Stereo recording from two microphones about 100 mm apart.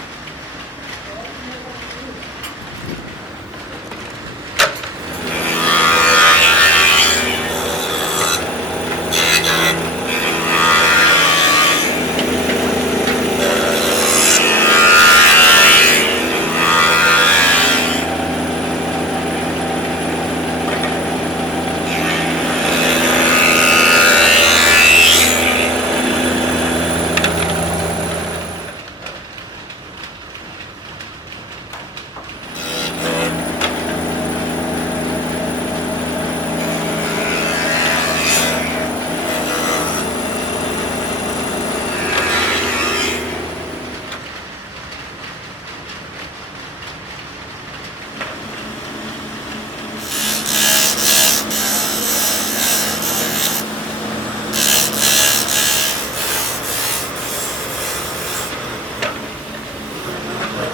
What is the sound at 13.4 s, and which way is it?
Wood, 5° left (ahead or behind).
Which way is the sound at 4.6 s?
5° left (ahead or behind).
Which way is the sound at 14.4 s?
20° left (ahead or behind).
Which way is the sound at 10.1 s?
15° left (ahead or behind).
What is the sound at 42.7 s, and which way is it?
Music, 10° left (ahead or behind).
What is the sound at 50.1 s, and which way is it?
Electric shaver, centre (ahead or behind).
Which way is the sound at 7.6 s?
5° left (ahead or behind).